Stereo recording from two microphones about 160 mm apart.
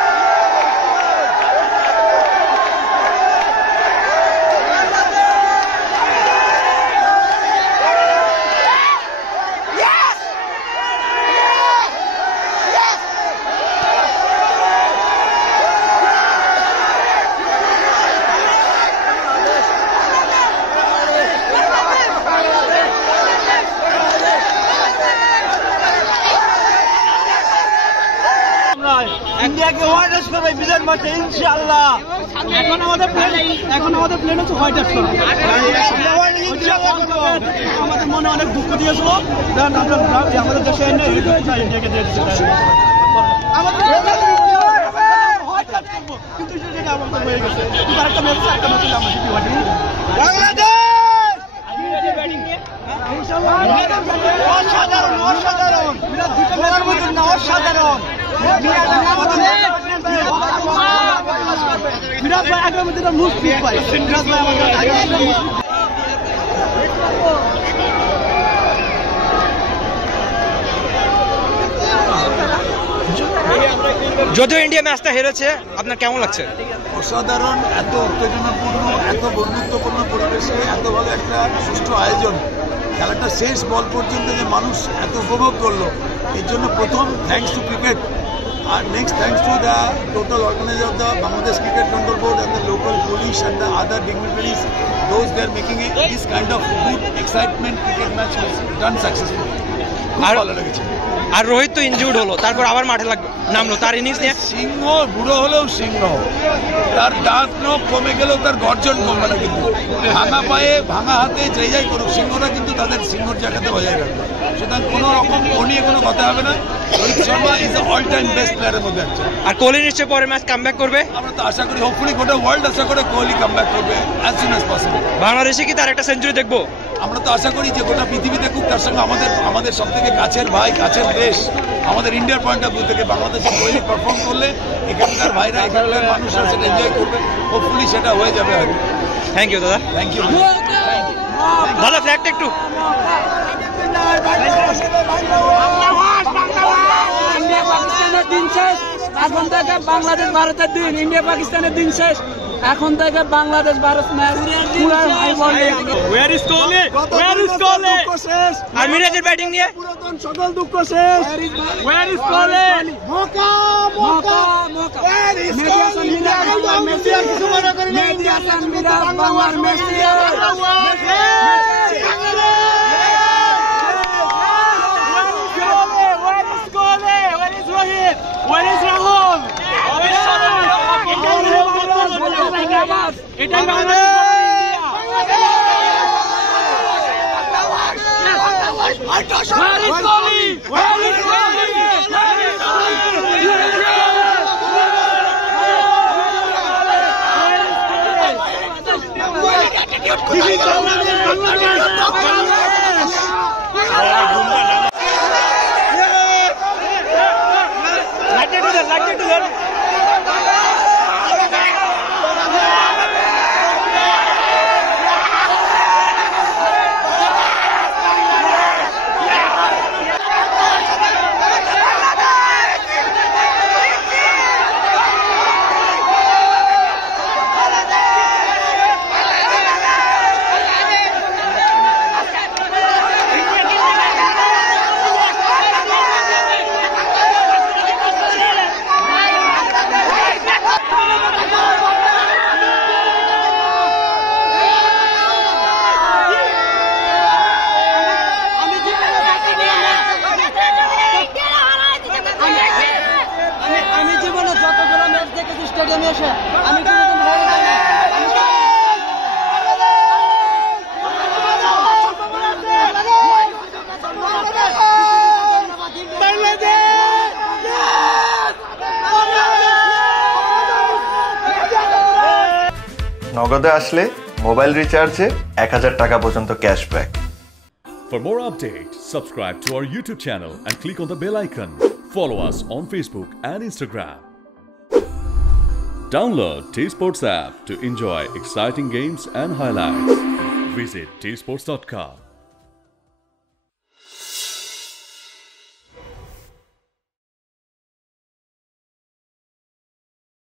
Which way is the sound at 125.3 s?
Centre (ahead or behind).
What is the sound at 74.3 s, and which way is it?
Speech, 5° left (ahead or behind).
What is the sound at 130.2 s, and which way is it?
Speech, 10° right (ahead or behind).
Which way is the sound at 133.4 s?
55° right (ahead or behind).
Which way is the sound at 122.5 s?
10° right (ahead or behind).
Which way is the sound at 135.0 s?
45° right (ahead or behind).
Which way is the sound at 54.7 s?
50° right (ahead or behind).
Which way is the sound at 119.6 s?
5° left (ahead or behind).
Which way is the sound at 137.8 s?
10° right (ahead or behind).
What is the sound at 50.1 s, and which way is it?
Sheep, 50° right (ahead or behind).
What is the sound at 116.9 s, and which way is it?
Chatter, 60° right (ahead or behind).